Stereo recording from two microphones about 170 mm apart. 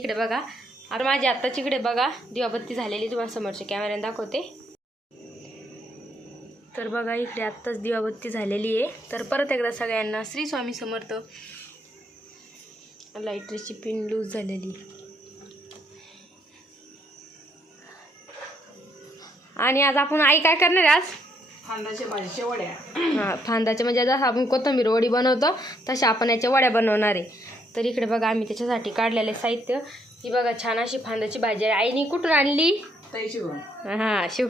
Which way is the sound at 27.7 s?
Centre (ahead or behind).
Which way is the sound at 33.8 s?
5° right (ahead or behind).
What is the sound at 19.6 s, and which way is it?
A woman's voice, 15° left (ahead or behind).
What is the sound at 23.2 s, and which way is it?
Speech, 20° left (ahead or behind).